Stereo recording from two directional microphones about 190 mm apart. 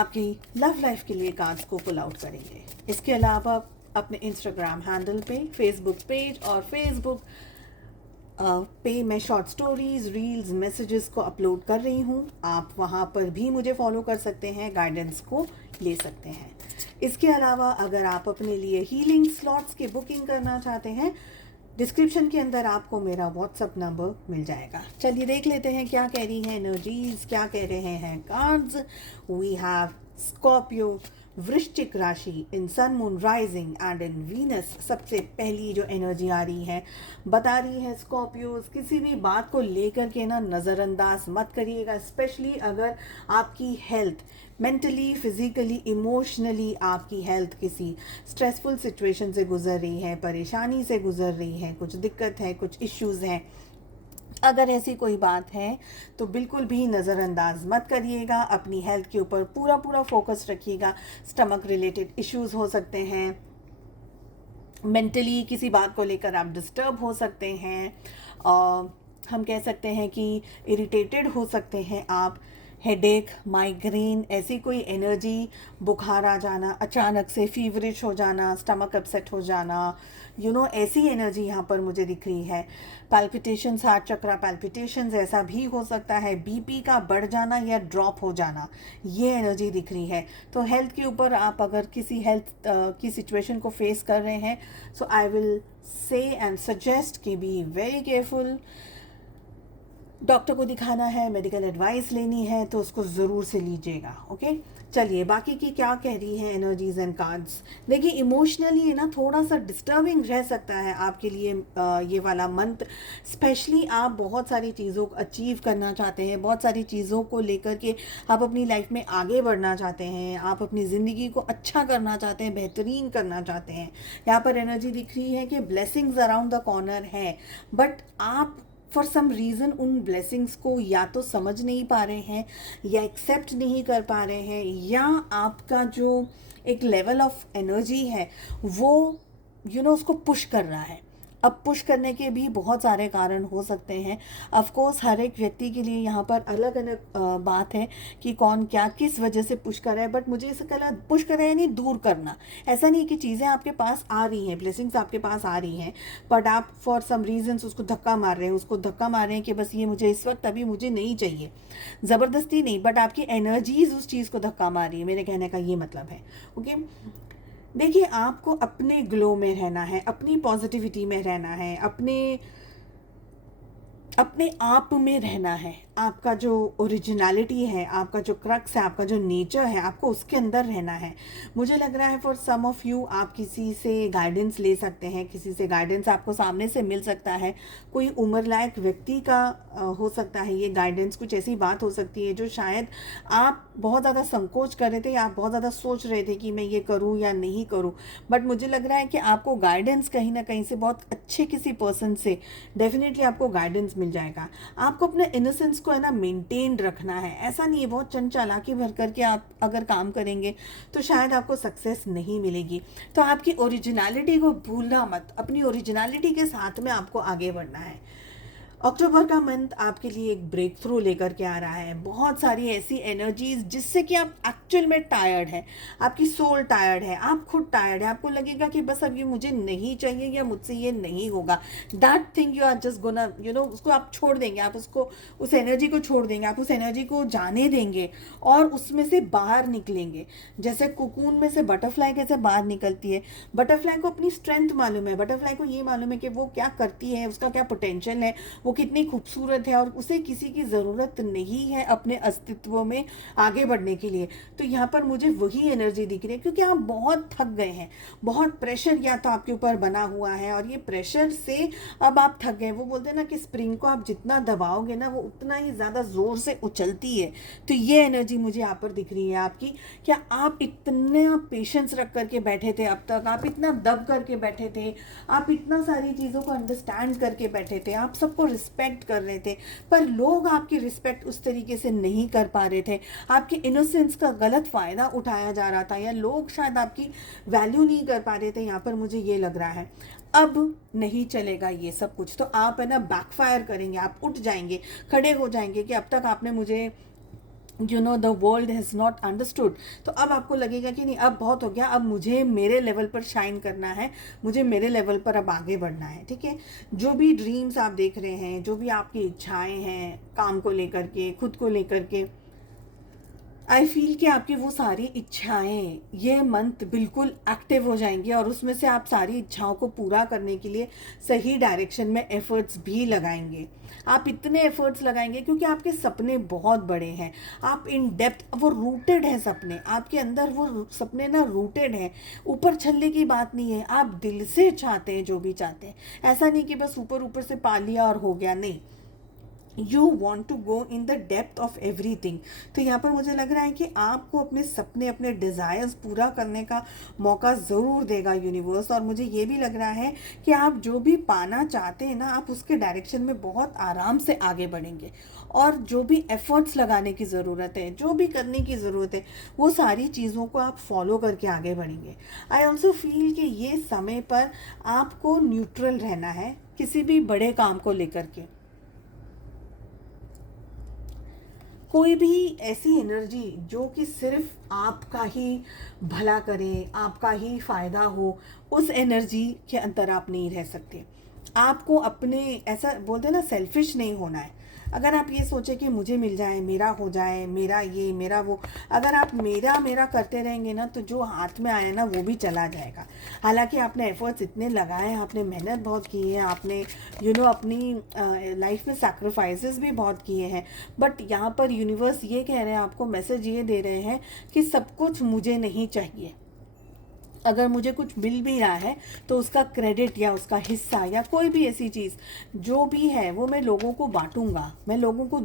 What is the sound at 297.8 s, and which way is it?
A woman's voice, 40° left (ahead or behind).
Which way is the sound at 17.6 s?
45° left (ahead or behind).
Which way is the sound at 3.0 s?
45° left (ahead or behind).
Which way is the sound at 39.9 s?
45° left (ahead or behind).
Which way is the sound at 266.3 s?
40° left (ahead or behind).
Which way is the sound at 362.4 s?
40° left (ahead or behind).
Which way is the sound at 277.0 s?
60° left (ahead or behind).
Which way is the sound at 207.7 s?
35° left (ahead or behind).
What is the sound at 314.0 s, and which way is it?
A woman's voice, 50° left (ahead or behind).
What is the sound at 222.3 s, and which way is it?
A woman's voice, 45° left (ahead or behind).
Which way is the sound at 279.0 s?
45° left (ahead or behind).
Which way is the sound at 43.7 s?
40° left (ahead or behind).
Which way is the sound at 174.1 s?
40° left (ahead or behind).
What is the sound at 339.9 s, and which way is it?
A woman's voice, 45° left (ahead or behind).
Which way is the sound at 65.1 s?
40° left (ahead or behind).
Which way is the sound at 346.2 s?
45° left (ahead or behind).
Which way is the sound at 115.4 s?
40° left (ahead or behind).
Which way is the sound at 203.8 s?
35° left (ahead or behind).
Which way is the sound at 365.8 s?
40° left (ahead or behind).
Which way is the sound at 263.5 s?
35° left (ahead or behind).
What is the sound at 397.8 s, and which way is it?
A woman's voice, 40° left (ahead or behind).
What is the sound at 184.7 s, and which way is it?
A woman's voice, 35° left (ahead or behind).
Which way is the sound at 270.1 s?
45° left (ahead or behind).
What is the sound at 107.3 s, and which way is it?
A woman's voice, 45° left (ahead or behind).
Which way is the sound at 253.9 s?
40° left (ahead or behind).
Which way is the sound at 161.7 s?
40° left (ahead or behind).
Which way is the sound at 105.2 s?
40° left (ahead or behind).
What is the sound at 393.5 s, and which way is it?
A woman's voice, 40° left (ahead or behind).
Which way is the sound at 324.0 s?
40° left (ahead or behind).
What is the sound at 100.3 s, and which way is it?
A woman's voice, 40° left (ahead or behind).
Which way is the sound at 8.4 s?
45° left (ahead or behind).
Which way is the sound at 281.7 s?
45° left (ahead or behind).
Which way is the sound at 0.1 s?
50° left (ahead or behind).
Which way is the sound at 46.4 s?
40° left (ahead or behind).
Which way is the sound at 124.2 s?
50° left (ahead or behind).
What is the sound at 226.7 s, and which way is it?
A woman's voice, 40° left (ahead or behind).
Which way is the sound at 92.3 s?
45° left (ahead or behind).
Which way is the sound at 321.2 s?
40° left (ahead or behind).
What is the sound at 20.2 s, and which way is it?
A woman's voice, 45° left (ahead or behind).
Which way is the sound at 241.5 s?
40° left (ahead or behind).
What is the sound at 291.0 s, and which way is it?
A woman's voice, 50° left (ahead or behind).